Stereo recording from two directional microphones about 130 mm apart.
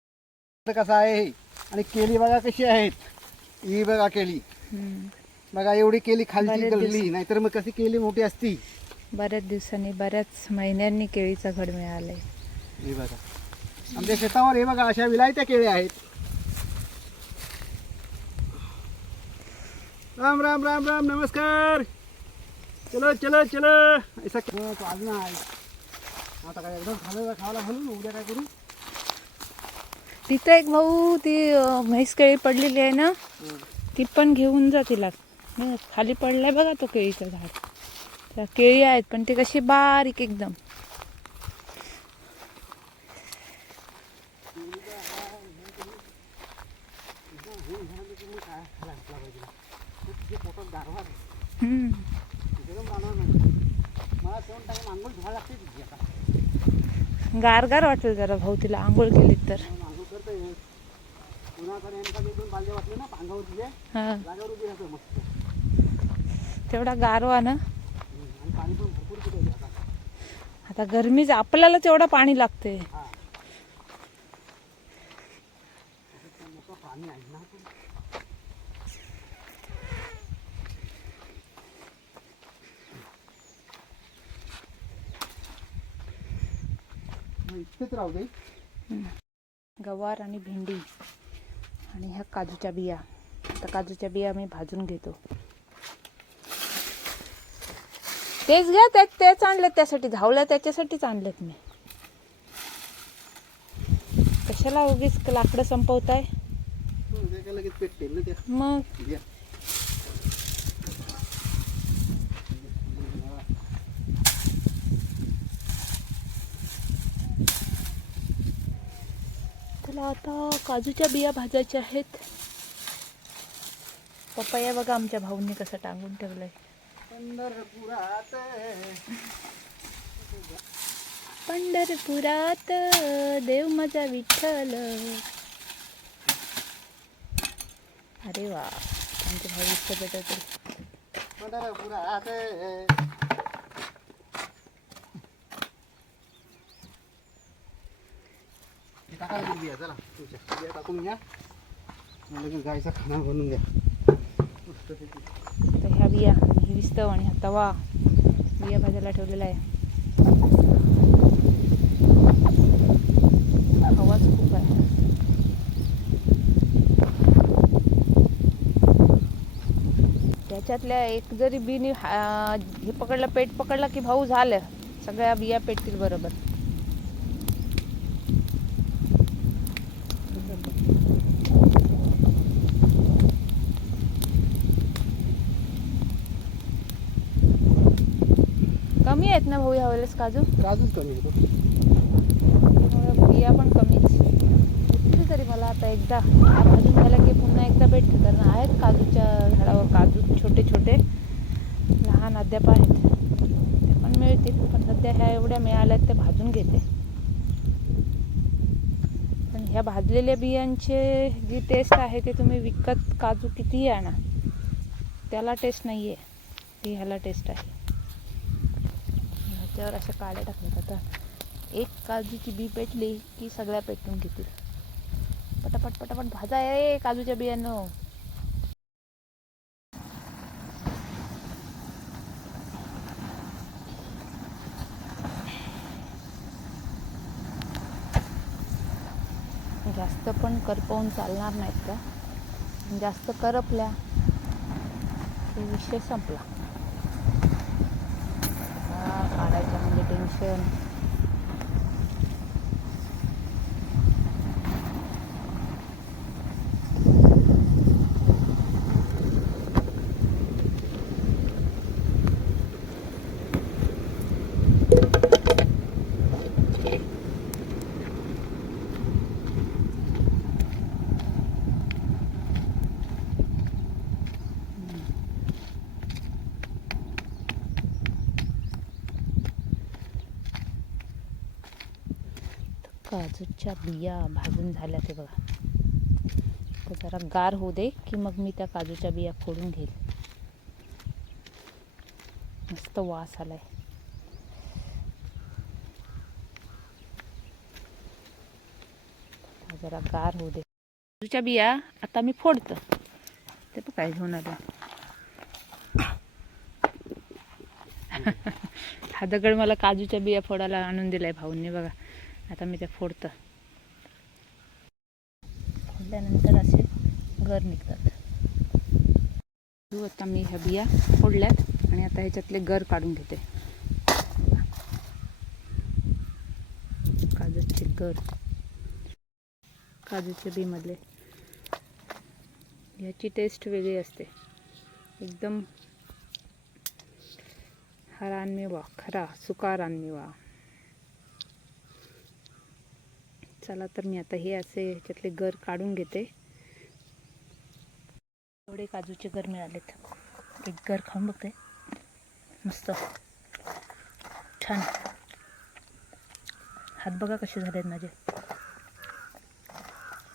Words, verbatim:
कसा आहे आणि केळी बघा कशी आहेत. ही बघा केळी बघा, एवढी केळी खालची गळली, नाहीतर मग कशी केळी मोठी असती. बऱ्याच दिवसांनी बऱ्याच महिन्यांनी केळीचा घड मिळालाय. हे बघा आमच्या शेतावर हे बघा अशा विलायत्या केळ्या आहेत. राम राम राम राम नमस्कार. चलो चलो चलो ऐसा आज ना आता काय एकदम खायला खायला घालून उद्या काय करू. तिथं एक भाऊ ती म्हैस केळी पडलेली आहे ना, ती पण घेऊन जा तिला. खाली पडलाय बघा तो केळीचं झाड. त्या केळी आहेत पण ती कशी बारीक एकदम. गार गार वाटेल जरा भाऊ तिला आंघोळ केली तर. तेवढा गारवा ना. आता गरमीच आपल्याला तेवढा पाणी लागते. गवार आणि भेंडी आणि ह्या काजूच्या बिया. आता काजूच्या बिया मी भाजून घेतो. तेच घ्या, ते तेच आणलेत त्यासाठी, धावल्या त्याच्यासाठीच आणलेत मी. कशाला उगीच लाकडं संपवताय मग. आता काजूच्या बिया भाजायच्या आहेत. पपया बघा आमच्या भाऊंनी कसं टांगून ठेवलंय. पंढरपुरात देव माझा विठ्ठल. अरे वा आमचे भाऊ इतकं भेटत. पंढरपुरात चला टाकून घ्या. गायचा खाना बनवून द्या. ह्या बिया ही विस्तव आणि हा तवा बिया भाजायला ठेवलेला आहे. आवाज खूप आहे. त्याच्यातल्या एक जरी बीनी हे पकडलं, पेट पकडला की भाऊ झालं, सगळ्या बिया पेटतील बरोबर. कमी आहेत ना भाऊ यावेळेस काजू? काजूच कमी येतो, बिया पण कमीच. तरी मला आता एकदा भाजून झालं की पुन्हा एकदा भेटते, कारण आहेत काजूच्या झाडावर काजू छोटे छोटे लहान अद्याप आहेत, ते पण मिळतील. पण सध्या ह्या एवढ्या मिळाल्यात ते भाजून घेते. पण ह्या भाजलेल्या बियांचे जी टेस्ट आहे ते तुम्ही विकत काजू कितीही आणा त्याला टेस्ट नाही आहे, ती ह्याला टेस्ट आहे. ह्याच्यावर अशा काड्या टाकतात. आता एक काजूची बी पेटली की सगळ्या पेटून घेतील. पटापट पटापट भाजा आहे काजूच्या बियांनो. जास्त पण करपवून चालणार नाहीत का, जास्त करपल्या की विषय संपला. काढायचं म्हणजे टेन्शन. काजूच्या बिया भाजून झाल्या ते बघा. तर जरा गार होऊ दे की मग मी त्या काजूच्या बिया फोडून घेईल. मस्त वास आलाय. जरा गार होऊ दे. काजूच्या बिया आता मी फोडतो. ते पण काय घेऊन आलं. हा दगड मला काजूच्या बिया फोडायला आणून दिलाय भाऊंनी बघा. आता मी ते फोडतं. फोडल्यानंतर असे गर निघतात. आता मी ह्या बिया फोडल्यात आणि आता ह्याच्यातले गर काढून घेते. काजूचे गर, काजूच्या बीमधले. ह्याची टेस्ट वेगळी असते एकदम. हा रानमेवा, खरा सुका रानमेवा. चला तर मी आता हे असे ह्याच्यातले गर काढून घेते. एवढे काजूचे गर मिळालेत. एक गर खाऊन बघते. मस्त छान. हात बघा कसे झालेत माझे.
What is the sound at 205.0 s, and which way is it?
Speech, 10° left (ahead or behind).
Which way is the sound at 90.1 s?
5° left (ahead or behind).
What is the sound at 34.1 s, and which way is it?
Speech, 50° left (ahead or behind).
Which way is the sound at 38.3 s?
45° left (ahead or behind).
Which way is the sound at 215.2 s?
15° left (ahead or behind).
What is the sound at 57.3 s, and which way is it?
Speech, 15° left (ahead or behind).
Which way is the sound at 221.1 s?
Centre (ahead or behind).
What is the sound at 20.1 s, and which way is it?
Speech, 5° right (ahead or behind).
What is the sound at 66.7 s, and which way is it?
Speech, 20° left (ahead or behind).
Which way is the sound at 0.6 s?
5° left (ahead or behind).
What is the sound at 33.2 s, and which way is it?
Speech, centre (ahead or behind).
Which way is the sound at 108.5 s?
35° left (ahead or behind).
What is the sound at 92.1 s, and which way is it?
A woman's voice, 20° left (ahead or behind).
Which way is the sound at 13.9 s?
5° left (ahead or behind).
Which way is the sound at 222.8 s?
5° left (ahead or behind).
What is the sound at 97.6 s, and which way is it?
Speech, 35° left (ahead or behind).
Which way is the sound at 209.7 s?
10° left (ahead or behind).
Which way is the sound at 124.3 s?
5° left (ahead or behind).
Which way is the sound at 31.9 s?
25° left (ahead or behind).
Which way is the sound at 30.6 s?
5° left (ahead or behind).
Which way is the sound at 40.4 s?
5° left (ahead or behind).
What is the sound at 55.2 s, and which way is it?
Speech, centre (ahead or behind).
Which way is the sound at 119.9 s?
25° left (ahead or behind).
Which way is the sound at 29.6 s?
Centre (ahead or behind).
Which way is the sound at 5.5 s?
5° left (ahead or behind).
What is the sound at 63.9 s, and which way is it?
Speech, 30° left (ahead or behind).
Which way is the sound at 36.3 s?
70° left (ahead or behind).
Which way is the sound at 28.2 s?
5° left (ahead or behind).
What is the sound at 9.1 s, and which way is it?
Speech, 30° left (ahead or behind).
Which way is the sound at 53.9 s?
Centre (ahead or behind).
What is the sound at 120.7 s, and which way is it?
Speech, 40° left (ahead or behind).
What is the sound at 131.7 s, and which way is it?
Speech, 30° left (ahead or behind).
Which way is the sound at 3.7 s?
Centre (ahead or behind).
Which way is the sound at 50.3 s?
Centre (ahead or behind).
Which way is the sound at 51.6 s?
20° left (ahead or behind).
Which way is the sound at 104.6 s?
45° left (ahead or behind).